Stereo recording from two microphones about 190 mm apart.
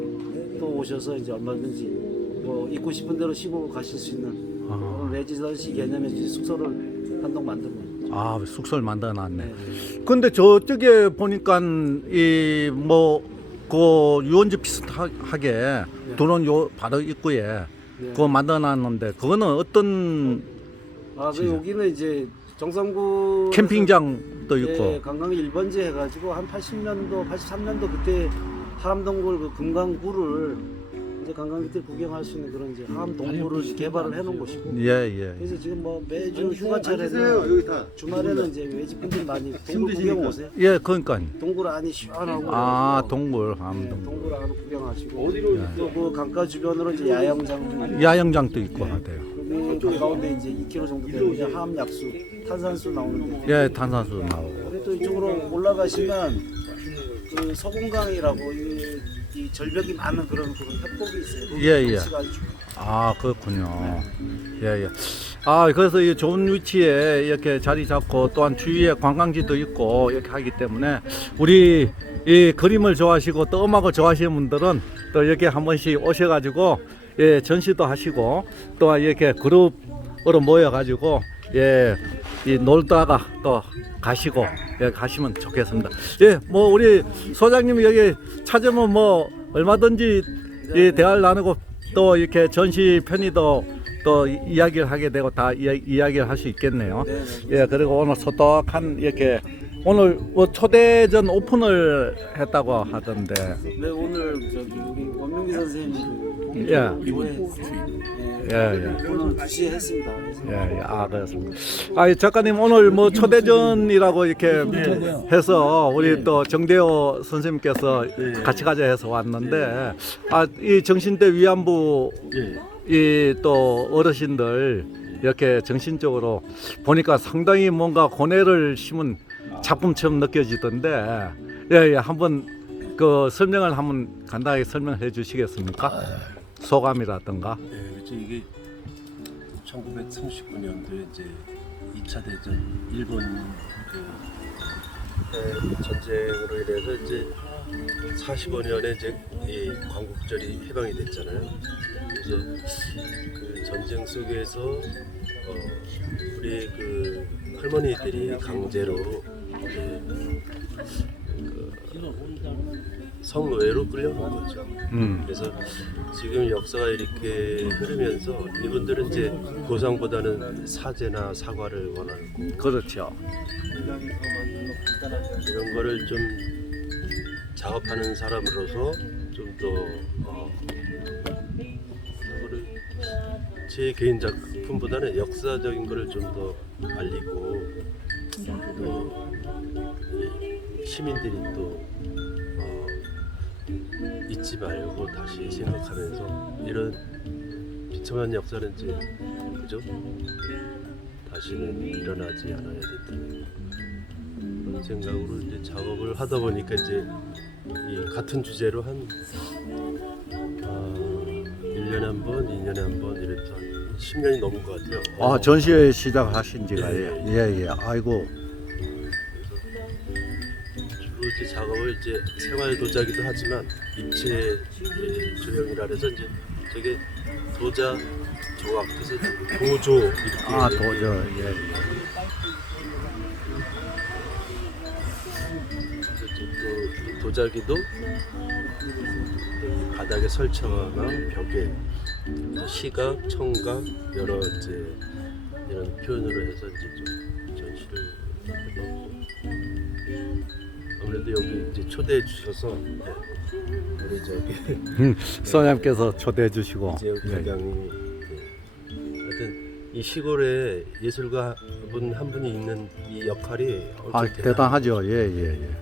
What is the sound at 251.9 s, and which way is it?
Speech, centre (ahead or behind).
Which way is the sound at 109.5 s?
20° left (ahead or behind).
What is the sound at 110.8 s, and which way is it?
Speech, centre (ahead or behind).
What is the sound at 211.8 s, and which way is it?
Speech, centre (ahead or behind).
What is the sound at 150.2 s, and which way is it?
Speech, centre (ahead or behind).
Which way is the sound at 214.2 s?
Centre (ahead or behind).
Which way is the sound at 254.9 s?
5° right (ahead or behind).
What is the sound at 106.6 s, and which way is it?
Speech, centre (ahead or behind).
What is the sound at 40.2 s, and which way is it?
A man's voice, centre (ahead or behind).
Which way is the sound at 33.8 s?
5° right (ahead or behind).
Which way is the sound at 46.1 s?
5° right (ahead or behind).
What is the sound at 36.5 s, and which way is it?
A man's voice, 5° right (ahead or behind).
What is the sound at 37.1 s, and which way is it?
A man's voice, 70° right (ahead or behind).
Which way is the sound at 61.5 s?
Centre (ahead or behind).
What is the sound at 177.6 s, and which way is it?
Speech, 5° right (ahead or behind).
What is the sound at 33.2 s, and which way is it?
A man's voice, 30° right (ahead or behind).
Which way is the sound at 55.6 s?
5° right (ahead or behind).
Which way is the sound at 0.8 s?
5° right (ahead or behind).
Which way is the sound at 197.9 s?
Centre (ahead or behind).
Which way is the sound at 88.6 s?
10° right (ahead or behind).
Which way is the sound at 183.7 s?
5° right (ahead or behind).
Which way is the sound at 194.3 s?
5° right (ahead or behind).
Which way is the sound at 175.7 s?
Centre (ahead or behind).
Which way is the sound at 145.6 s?
Centre (ahead or behind).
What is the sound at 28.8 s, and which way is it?
A man's voice, 5° right (ahead or behind).